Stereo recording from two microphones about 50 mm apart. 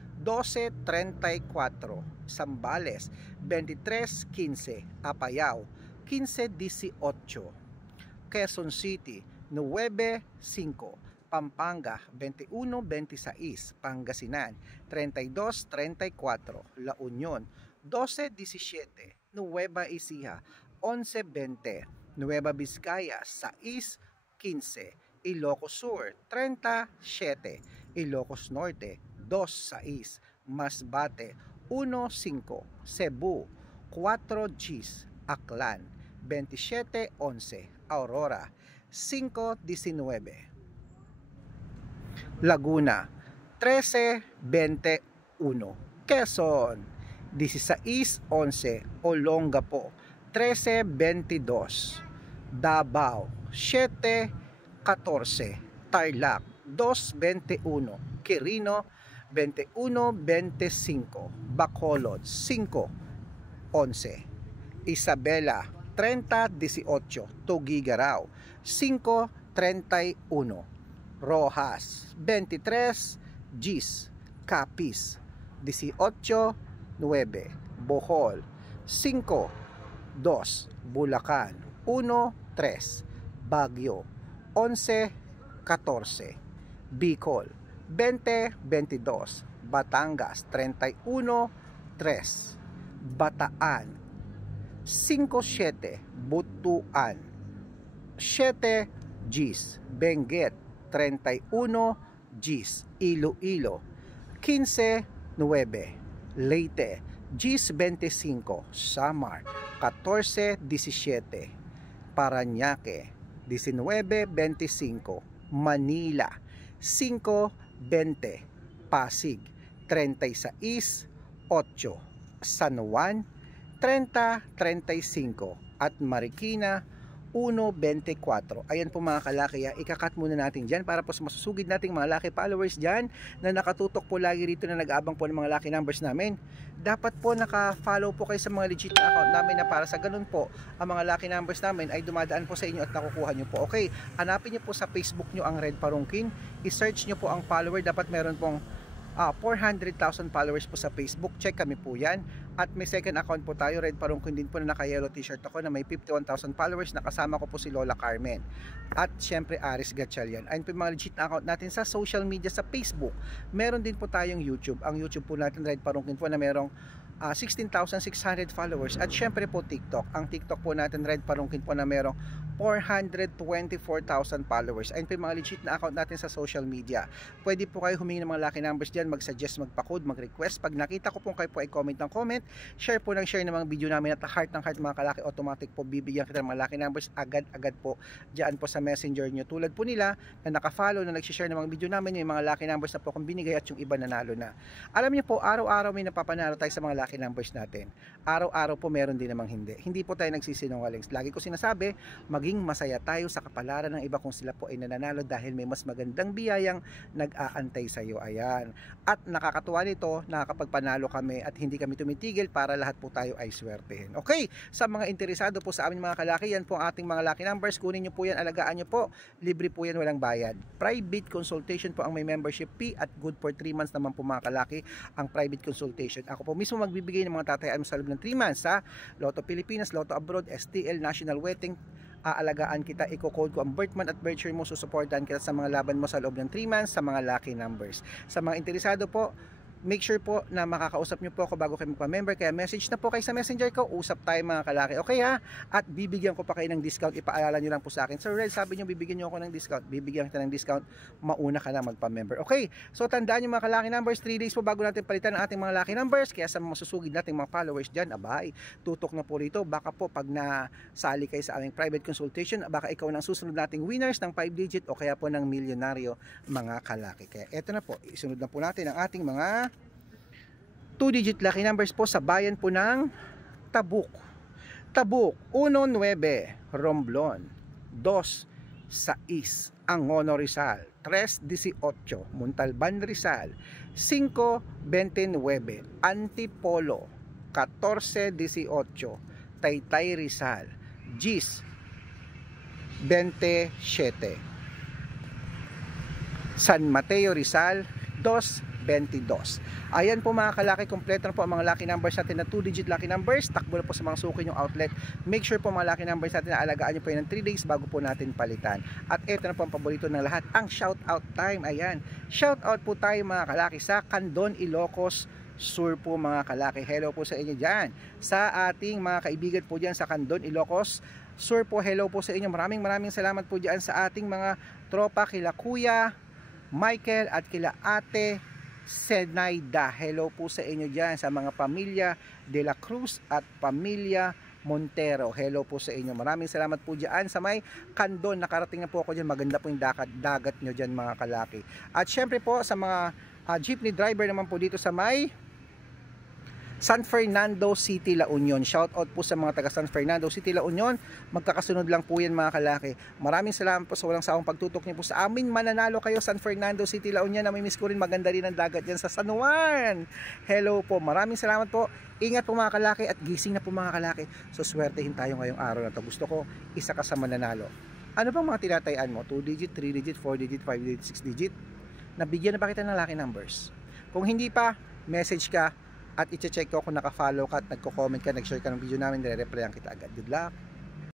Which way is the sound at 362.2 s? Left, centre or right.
Left.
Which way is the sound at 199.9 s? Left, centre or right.
Left.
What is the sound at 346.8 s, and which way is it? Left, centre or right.
A man's voice, left.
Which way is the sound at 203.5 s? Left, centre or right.
Left.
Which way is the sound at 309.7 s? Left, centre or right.
Centre.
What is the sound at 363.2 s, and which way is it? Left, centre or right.
Speech, left.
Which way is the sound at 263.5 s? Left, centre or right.
Left.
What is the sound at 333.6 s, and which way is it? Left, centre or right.
A man's voice, left.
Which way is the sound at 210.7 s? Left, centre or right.
Left.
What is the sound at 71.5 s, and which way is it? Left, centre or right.
Speech, left.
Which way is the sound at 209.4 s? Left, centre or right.
Left.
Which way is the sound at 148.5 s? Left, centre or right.
Left.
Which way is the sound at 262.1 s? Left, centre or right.
Left.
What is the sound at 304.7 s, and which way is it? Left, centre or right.
Speech, left.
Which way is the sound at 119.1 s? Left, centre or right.
Left.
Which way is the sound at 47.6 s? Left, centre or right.
Centre.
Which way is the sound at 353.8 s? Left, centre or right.
Left.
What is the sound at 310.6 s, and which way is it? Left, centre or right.
Speech, left.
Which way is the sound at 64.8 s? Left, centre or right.
Centre.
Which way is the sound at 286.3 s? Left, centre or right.
Left.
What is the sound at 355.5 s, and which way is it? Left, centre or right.
Speech, left.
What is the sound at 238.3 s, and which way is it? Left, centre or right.
Speech, left.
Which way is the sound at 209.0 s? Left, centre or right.
Left.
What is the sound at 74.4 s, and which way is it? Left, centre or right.
Speech, left.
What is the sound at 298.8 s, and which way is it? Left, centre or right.
Speech, left.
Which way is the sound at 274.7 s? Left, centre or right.
Left.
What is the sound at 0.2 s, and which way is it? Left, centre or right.
Speech, centre.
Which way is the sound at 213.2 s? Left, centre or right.
Left.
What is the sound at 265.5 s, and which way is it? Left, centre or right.
Speech, left.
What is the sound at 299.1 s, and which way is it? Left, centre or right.
Speech, centre.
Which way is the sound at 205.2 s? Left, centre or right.
Left.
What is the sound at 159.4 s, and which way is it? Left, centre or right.
Speech, left.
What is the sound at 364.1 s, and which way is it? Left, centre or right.
Speech, left.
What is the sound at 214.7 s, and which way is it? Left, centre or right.
Speech, left.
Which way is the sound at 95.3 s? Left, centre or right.
Left.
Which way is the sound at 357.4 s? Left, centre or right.
Left.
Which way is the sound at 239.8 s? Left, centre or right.
Left.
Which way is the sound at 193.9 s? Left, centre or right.
Centre.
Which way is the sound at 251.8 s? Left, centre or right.
Left.